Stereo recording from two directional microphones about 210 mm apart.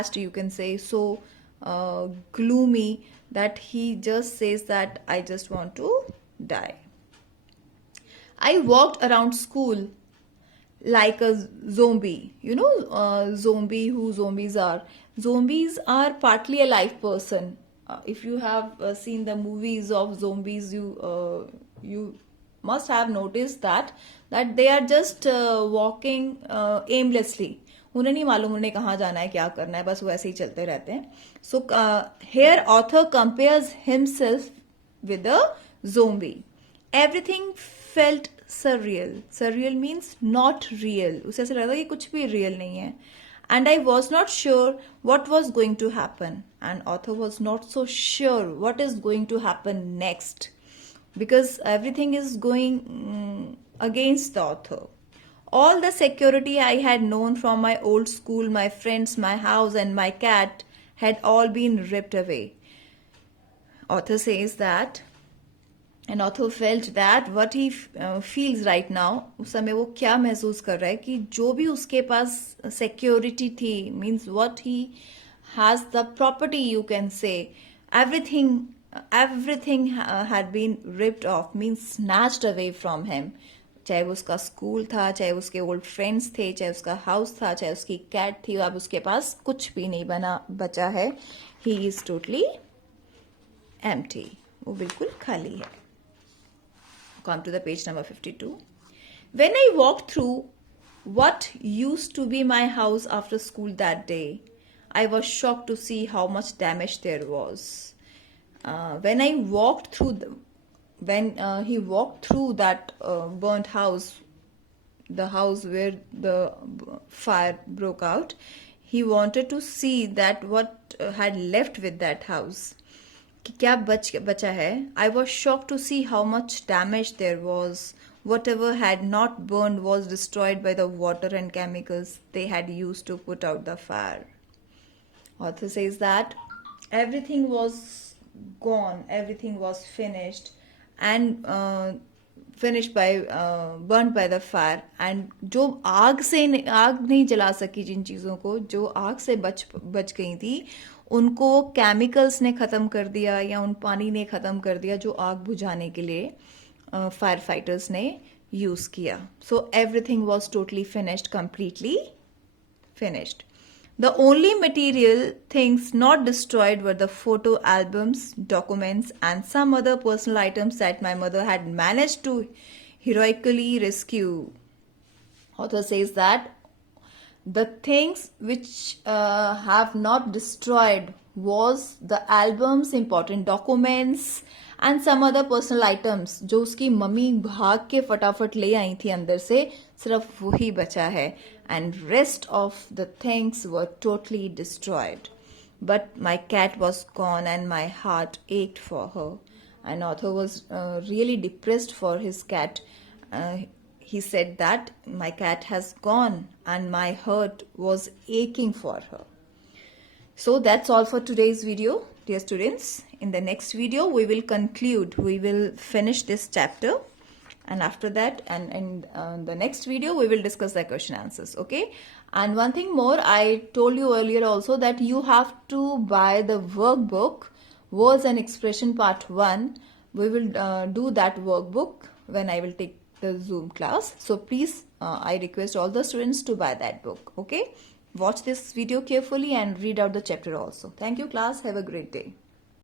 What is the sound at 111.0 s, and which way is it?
Speech, 25° right (ahead or behind).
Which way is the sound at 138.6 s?
50° right (ahead or behind).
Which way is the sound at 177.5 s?
25° right (ahead or behind).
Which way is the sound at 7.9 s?
35° right (ahead or behind).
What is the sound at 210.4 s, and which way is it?
A woman's voice, 30° right (ahead or behind).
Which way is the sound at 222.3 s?
25° right (ahead or behind).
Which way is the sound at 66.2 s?
30° right (ahead or behind).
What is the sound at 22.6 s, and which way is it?
A woman's voice, 25° right (ahead or behind).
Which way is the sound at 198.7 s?
35° right (ahead or behind).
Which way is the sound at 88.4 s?
25° right (ahead or behind).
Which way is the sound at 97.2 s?
40° right (ahead or behind).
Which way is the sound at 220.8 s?
40° right (ahead or behind).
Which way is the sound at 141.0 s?
45° right (ahead or behind).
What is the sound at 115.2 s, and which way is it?
A woman's voice, 40° right (ahead or behind).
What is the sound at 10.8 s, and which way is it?
A woman's voice, 35° right (ahead or behind).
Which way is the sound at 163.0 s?
45° right (ahead or behind).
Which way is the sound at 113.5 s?
40° right (ahead or behind).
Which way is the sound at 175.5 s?
25° right (ahead or behind).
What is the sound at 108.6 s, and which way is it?
A woman's voice, 35° right (ahead or behind).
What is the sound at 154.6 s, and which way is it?
A woman's voice, 35° right (ahead or behind).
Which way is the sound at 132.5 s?
45° right (ahead or behind).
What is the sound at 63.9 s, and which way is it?
A woman's voice, 45° right (ahead or behind).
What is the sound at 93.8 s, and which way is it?
A woman's voice, 30° right (ahead or behind).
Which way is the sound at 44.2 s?
35° right (ahead or behind).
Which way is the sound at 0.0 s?
35° right (ahead or behind).